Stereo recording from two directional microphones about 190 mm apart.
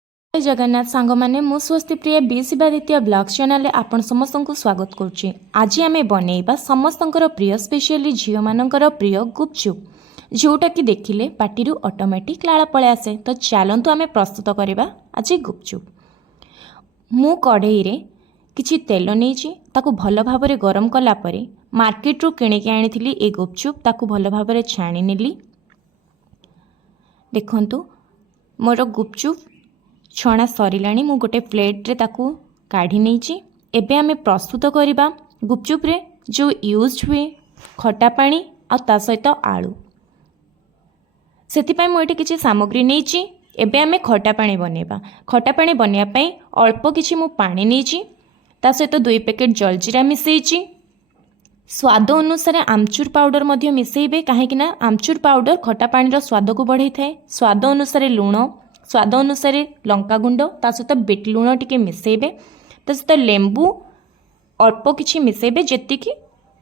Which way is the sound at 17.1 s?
20° right (ahead or behind).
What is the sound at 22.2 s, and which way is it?
A woman's voice, 30° right (ahead or behind).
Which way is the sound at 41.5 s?
30° right (ahead or behind).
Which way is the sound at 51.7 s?
30° right (ahead or behind).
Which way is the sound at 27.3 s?
30° right (ahead or behind).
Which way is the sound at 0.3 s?
25° right (ahead or behind).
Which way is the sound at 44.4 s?
30° right (ahead or behind).